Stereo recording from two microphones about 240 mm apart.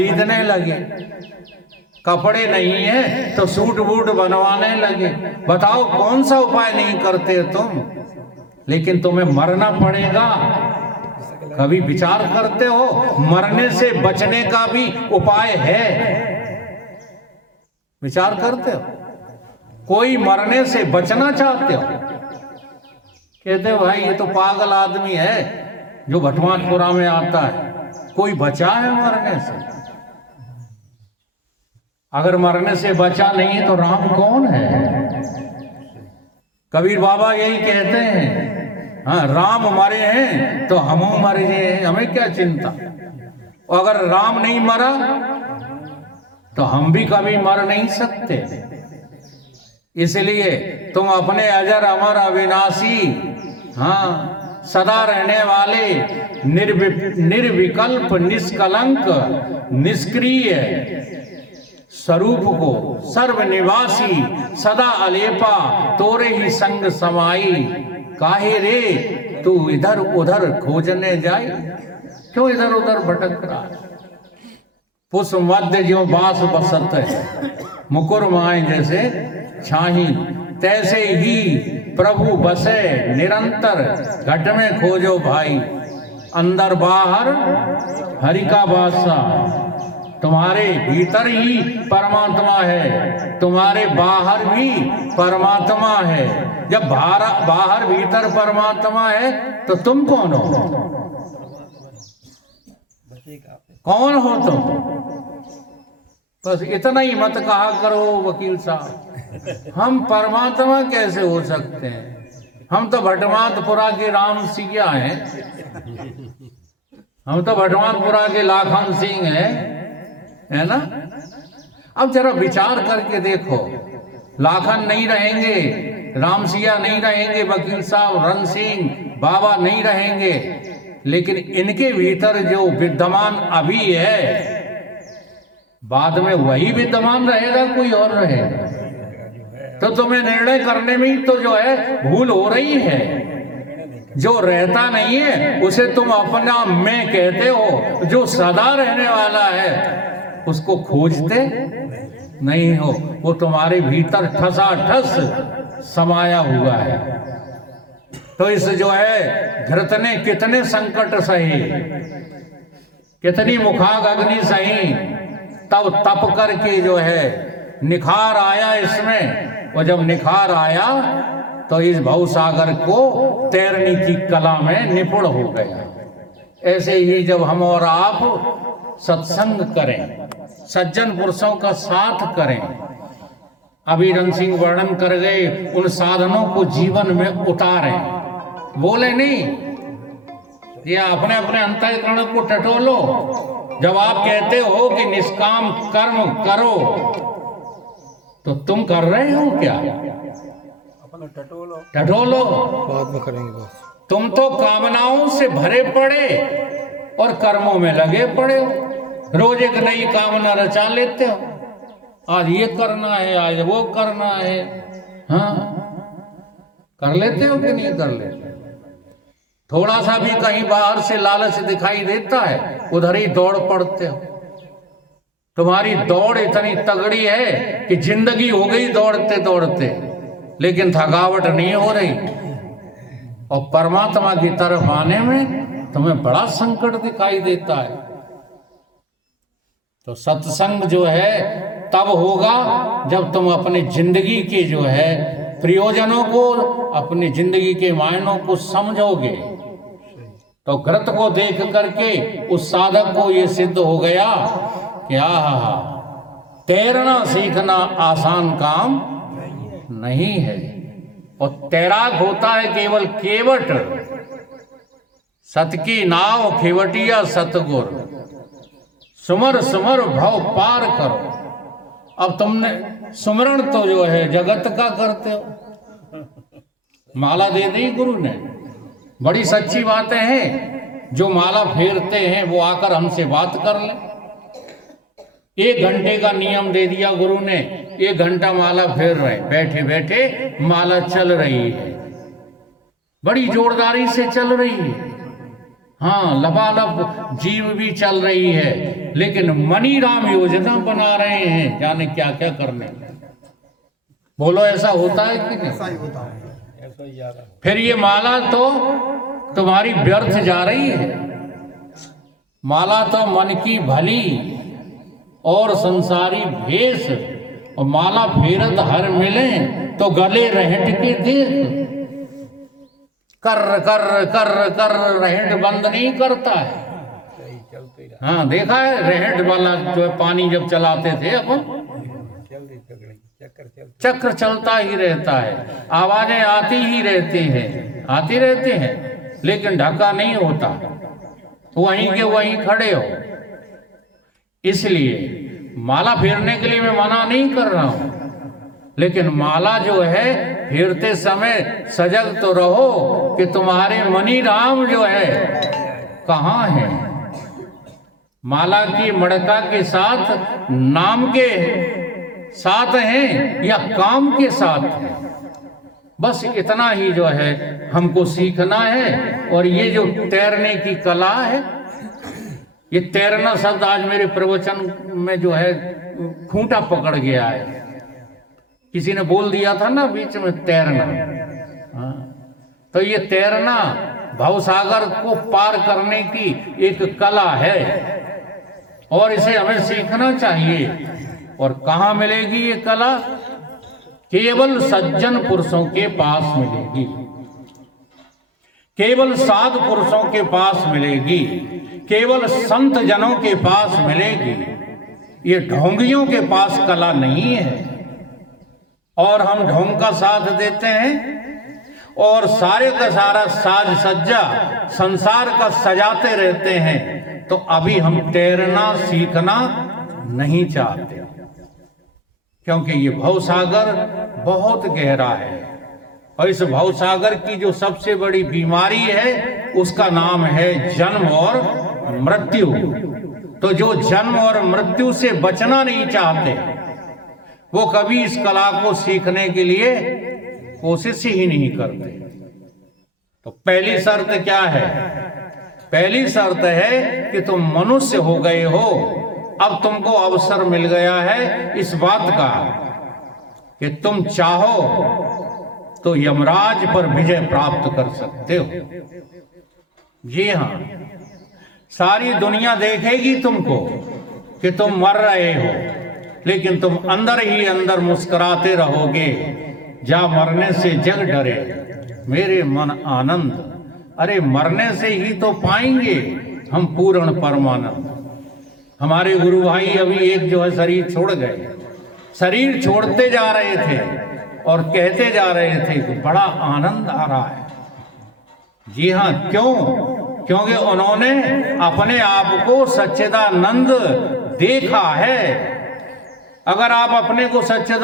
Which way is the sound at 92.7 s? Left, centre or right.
Left.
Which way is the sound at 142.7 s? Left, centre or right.
Left.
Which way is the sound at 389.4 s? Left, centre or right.
Left.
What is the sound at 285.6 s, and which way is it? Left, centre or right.
A man's voice, left.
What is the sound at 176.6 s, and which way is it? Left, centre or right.
A man's voice, centre.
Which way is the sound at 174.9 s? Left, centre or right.
Left.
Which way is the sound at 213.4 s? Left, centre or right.
Left.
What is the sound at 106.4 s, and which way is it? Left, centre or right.
A man's voice, centre.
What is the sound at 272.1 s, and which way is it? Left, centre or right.
A man's voice, centre.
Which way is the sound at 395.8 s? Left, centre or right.
Left.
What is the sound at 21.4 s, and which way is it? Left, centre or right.
A man's voice, left.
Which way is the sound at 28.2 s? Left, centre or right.
Centre.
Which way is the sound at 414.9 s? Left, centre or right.
Centre.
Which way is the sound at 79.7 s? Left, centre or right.
Centre.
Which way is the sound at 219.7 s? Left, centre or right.
Centre.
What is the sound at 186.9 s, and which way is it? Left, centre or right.
A man's voice, left.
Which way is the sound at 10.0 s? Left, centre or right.
Left.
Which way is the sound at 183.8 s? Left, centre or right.
Left.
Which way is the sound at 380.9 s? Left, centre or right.
Left.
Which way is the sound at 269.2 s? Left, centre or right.
Centre.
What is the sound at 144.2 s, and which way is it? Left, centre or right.
A man's voice, centre.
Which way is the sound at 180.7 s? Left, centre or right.
Left.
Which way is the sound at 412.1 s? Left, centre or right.
Centre.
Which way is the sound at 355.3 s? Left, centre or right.
Left.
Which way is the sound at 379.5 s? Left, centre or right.
Centre.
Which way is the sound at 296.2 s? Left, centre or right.
Left.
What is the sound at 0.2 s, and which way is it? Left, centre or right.
A man's voice, centre.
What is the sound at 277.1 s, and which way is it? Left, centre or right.
A man's voice, left.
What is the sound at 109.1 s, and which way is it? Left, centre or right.
A man's voice, right.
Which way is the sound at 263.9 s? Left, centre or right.
Right.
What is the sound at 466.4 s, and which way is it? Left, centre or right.
A man's voice, centre.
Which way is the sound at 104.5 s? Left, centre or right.
Left.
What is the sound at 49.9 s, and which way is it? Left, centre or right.
A man's voice, centre.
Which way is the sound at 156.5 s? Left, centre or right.
Left.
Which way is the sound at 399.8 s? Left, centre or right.
Left.